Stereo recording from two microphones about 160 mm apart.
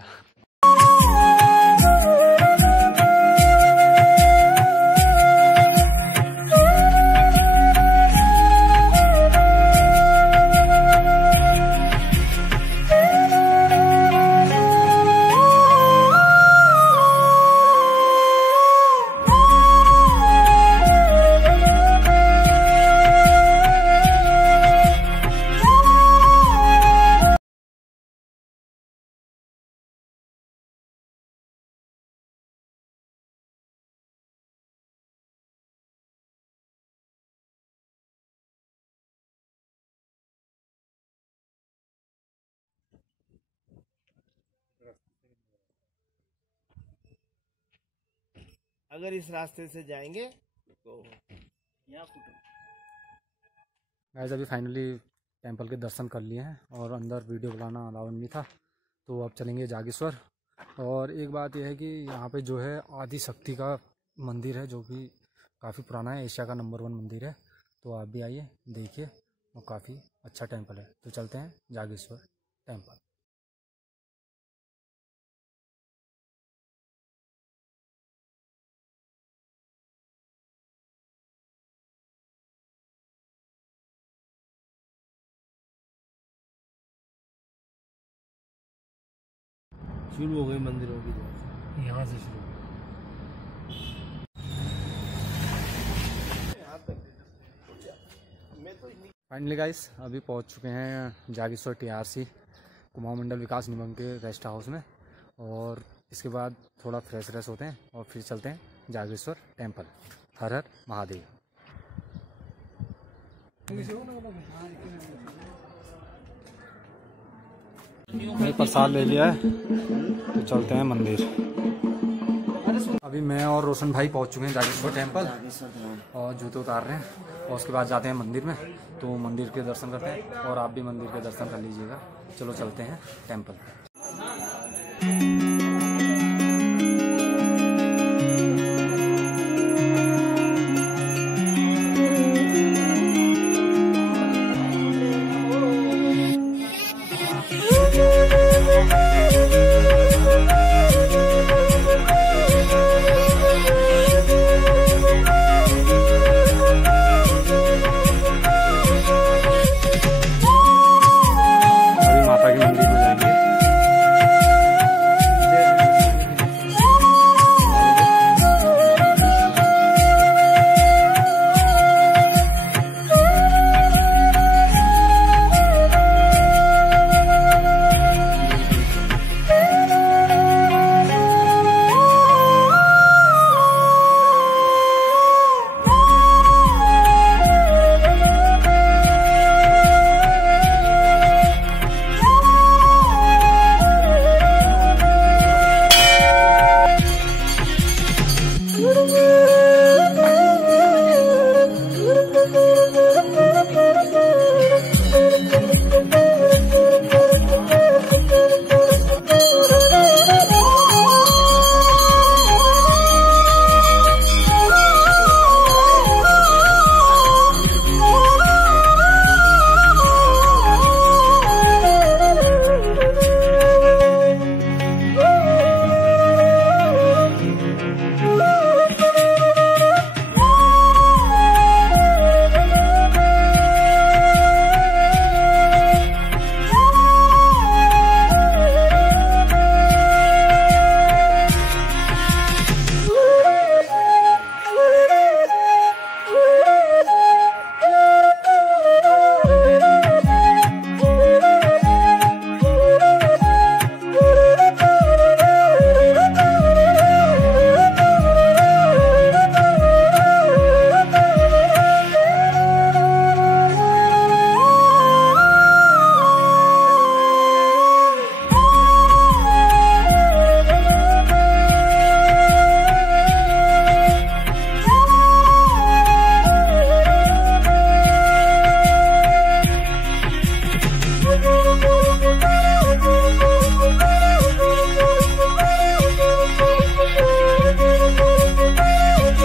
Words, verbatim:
अगर इस रास्ते से जाएंगे तो यहाँ गाइस अभी फाइनली टेंपल के दर्शन कर लिए हैं और अंदर वीडियो बनाना अलाउ नहीं था, तो अब चलेंगे जागेश्वर। और एक बात यह है कि यहाँ पे जो है आदि शक्ति का मंदिर है, जो कि काफ़ी पुराना है, एशिया का नंबर वन मंदिर है। तो आप भी आइए देखिए, और काफ़ी अच्छा टेंपल है। तो चलते हैं जागेश्वर टेंपल। शुरू हो गई मंदिरों की जगह, यहाँ से शुरू फाइनली गाइस अभी पहुँच चुके हैं जागेश्वर टीआरसी कुमाऊं मंडल विकास निगम के रेस्ट हाउस में। और इसके बाद थोड़ा फ्रेश फ्रेश होते हैं और फिर चलते हैं जागेश्वर टेंपल। हर हर महादेव। मैं प्रसाद ले लिया है, तो चलते हैं मंदिर। अभी मैं और रोशन भाई पहुंच चुके हैं जागेश्वर टेंपल और जूते उतार रहे हैं, और उसके बाद जाते हैं मंदिर में। तो मंदिर के दर्शन करते हैं और आप भी मंदिर के दर्शन कर लीजिएगा। चलो चलते हैं टेंपल।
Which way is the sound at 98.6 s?
20° right (ahead or behind).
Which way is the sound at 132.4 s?
15° right (ahead or behind).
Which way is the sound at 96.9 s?
20° right (ahead or behind).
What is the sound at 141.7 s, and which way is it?
Music, centre (ahead or behind).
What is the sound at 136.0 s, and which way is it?
Music, centre (ahead or behind).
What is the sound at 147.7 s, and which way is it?
Music, centre (ahead or behind).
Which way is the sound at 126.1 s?
15° right (ahead or behind).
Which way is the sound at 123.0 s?
15° right (ahead or behind).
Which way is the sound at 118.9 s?
10° right (ahead or behind).